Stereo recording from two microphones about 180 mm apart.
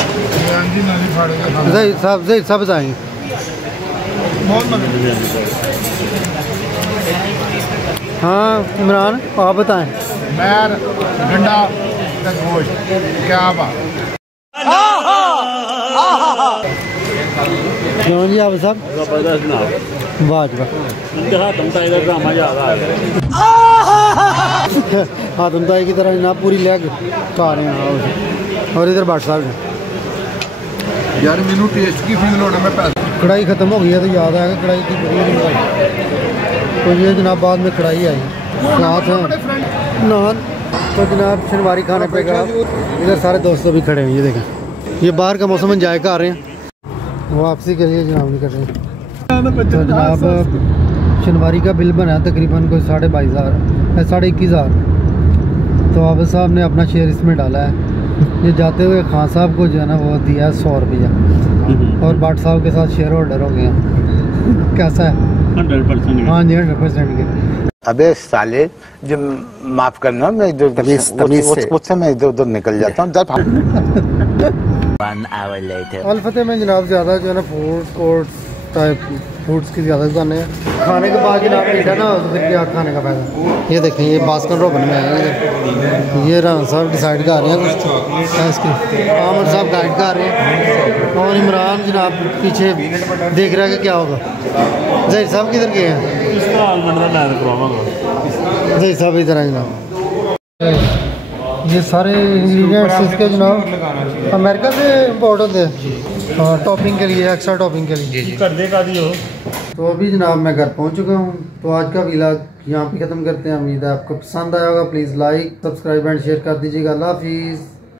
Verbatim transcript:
जय सब जय सब जाएंगे हाँ इमरान आप बताएं मैर गंडा गोश्त क्या बात क्यों जी आप सब वाह हाथम ताई की तरह जनाब पूरी लेग खा रहे हैं और इधर बाट साहब यार मेनू टेस्ट की फील होना मैं कढ़ाई ख़त्म हो गई है तो याद आएगा कढ़ाई की बढ़िया तो ये जनाब बाद में कढ़ाई आई साथ है नान तो जनाब शनिवारी खाने पे का इधर सारे दोस्तों भी खड़े हैं ये देखें ये बाहर का मौसम एंजॉय कर रहे हैं वापसी के लिए जनाब नहीं कर रहे हैं तो जनाब शनिवारी का बिल बना तकरीबन कोई साढ़े बाईस हज़ार साढ़े इक्कीस हज़ार तो आबिद साहब ने अपना शेयर इसमें डाला है ये जाते हुए खान साहब को जो है ना वो दिया है सौ रुपया और बाट साहब के साथ शेयर होल्डर हो गया कैसा है हंड्रेड परसेंट हाँ जी हंड्रेड परसेंट के अबे साले जब माफ करना मैं इधर उससे मैं इधर उधर निकल जाता हूँ अलफते में जनाब ज़्यादा जो है ना फूड कोर्ट टाइप फूड्स की ज़्यादा दुकानें हैं खाने के बाद जनाब मीठा ना तो फिर क्या खाने का फायदा ये देखें ये बास्किन रॉबिन में है ये राना साहब डिसाइड कर रहे हैं कुछ आइसक्रीम आमिर साहब गाइड कर रहे हैं और इमरान जनाब पीछे देख रहा है कि क्या होगा जहीर साहब किधर गए हैं जहीर साहब इधर है जनाब ये सारे इंग्रेडिएंट्स इसके जनाब अमेरिका से इम्पोर्ट होते हैं हाँ टॉपिंग के लिए एक्स्ट्रा टॉपिंग के लिए कर दे का दियो तो अभी जनाब मैं घर पहुंच चुका हूं तो आज का व्लॉग यहाँ पे ख़त्म करते हैं उम्मीद है आपको पसंद आया होगा please like subscribe and share कर दीजिएगा अल्लाह हाफिज़।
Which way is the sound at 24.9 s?
30° left (ahead or behind).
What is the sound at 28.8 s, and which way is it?
Speech, 10° right (ahead or behind).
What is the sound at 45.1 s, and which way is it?
Speech, 5° left (ahead or behind).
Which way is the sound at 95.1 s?
5° right (ahead or behind).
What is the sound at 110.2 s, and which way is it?
Speech, 15° left (ahead or behind).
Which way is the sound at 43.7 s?
50° left (ahead or behind).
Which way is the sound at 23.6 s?
Centre (ahead or behind).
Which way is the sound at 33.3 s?
5° left (ahead or behind).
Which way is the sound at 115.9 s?
15° left (ahead or behind).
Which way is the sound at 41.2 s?
15° left (ahead or behind).